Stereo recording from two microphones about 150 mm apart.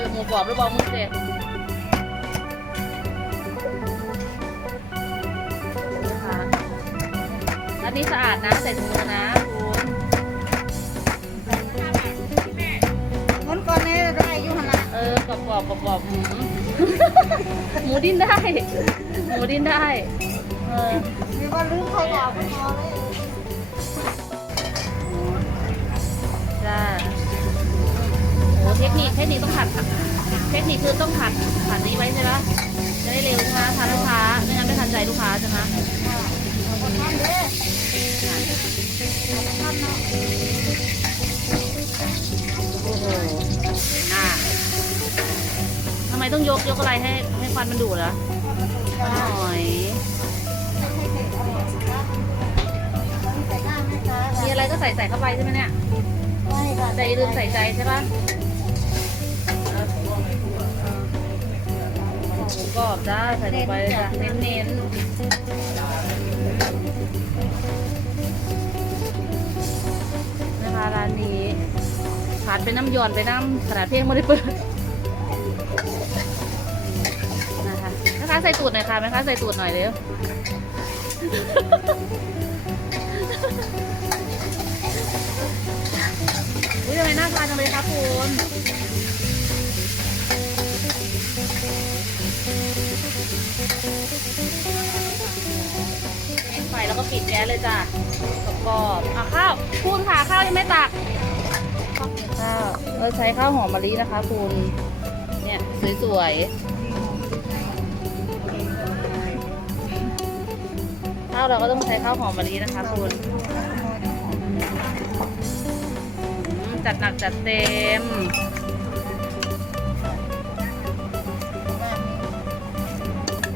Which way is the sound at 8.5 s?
Centre (ahead or behind).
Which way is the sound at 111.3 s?
25° left (ahead or behind).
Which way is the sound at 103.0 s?
20° left (ahead or behind).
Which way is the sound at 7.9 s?
15° right (ahead or behind).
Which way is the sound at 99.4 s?
15° right (ahead or behind).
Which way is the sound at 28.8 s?
15° right (ahead or behind).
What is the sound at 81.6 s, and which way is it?
Speech, 35° right (ahead or behind).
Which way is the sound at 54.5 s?
Centre (ahead or behind).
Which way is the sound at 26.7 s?
10° right (ahead or behind).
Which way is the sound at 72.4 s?
20° right (ahead or behind).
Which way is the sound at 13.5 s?
10° right (ahead or behind).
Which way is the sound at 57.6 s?
10° right (ahead or behind).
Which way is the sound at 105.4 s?
25° left (ahead or behind).